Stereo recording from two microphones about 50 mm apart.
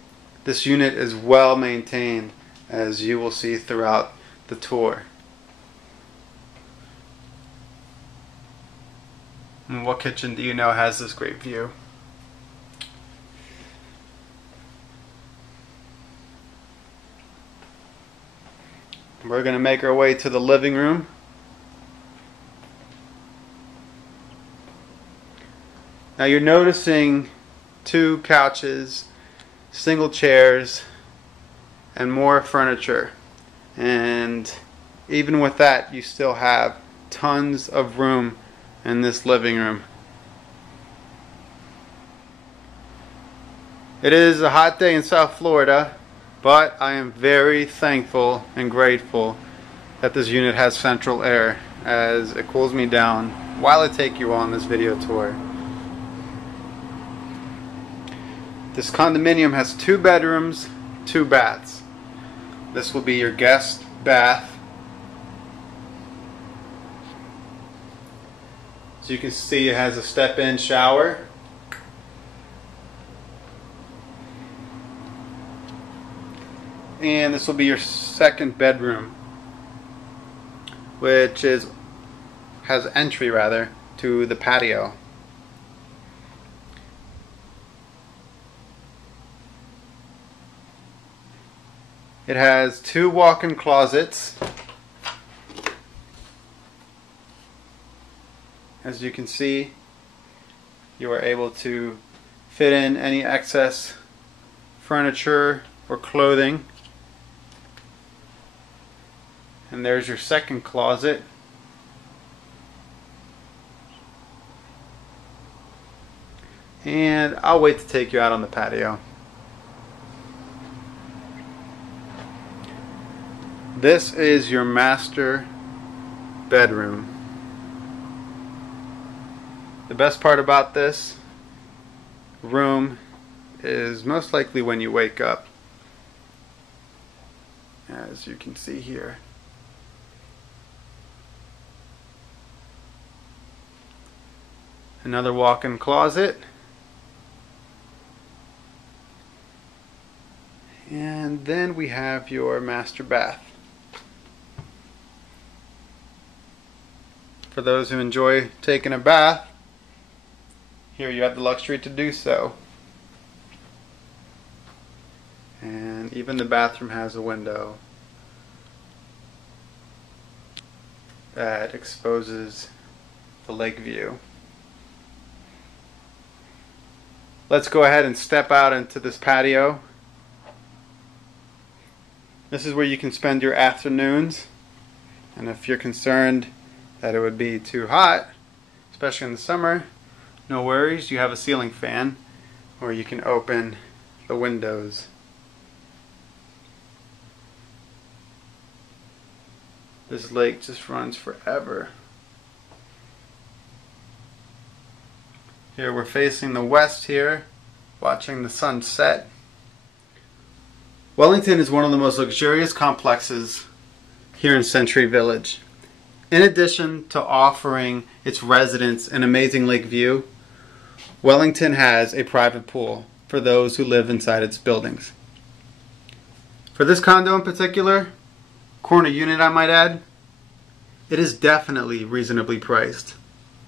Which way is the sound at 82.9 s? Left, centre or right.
Centre.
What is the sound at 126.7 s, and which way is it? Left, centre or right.
Speech, centre.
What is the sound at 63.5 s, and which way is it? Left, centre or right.
Speech, centre.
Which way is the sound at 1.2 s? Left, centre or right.
Centre.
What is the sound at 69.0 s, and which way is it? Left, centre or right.
Speech, right.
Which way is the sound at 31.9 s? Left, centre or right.
Centre.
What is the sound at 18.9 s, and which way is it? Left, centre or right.
Speech, centre.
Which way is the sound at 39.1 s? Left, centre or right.
Centre.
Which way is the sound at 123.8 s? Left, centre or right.
Right.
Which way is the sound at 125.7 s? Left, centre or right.
Right.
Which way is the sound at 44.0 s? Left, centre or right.
Centre.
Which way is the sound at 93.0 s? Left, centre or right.
Centre.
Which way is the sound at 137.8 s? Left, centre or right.
Centre.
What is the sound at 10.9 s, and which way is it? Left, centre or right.
Speech, centre.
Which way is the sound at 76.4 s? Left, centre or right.
Centre.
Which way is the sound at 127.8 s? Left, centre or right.
Right.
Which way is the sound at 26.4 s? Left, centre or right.
Right.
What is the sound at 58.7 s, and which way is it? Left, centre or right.
Speech, centre.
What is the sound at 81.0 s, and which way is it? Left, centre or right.
Speech, right.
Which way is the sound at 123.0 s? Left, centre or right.
Right.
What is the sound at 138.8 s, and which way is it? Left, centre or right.
Speech, right.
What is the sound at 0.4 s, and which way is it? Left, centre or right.
Speech, right.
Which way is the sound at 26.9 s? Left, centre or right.
Centre.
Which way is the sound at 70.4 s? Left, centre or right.
Right.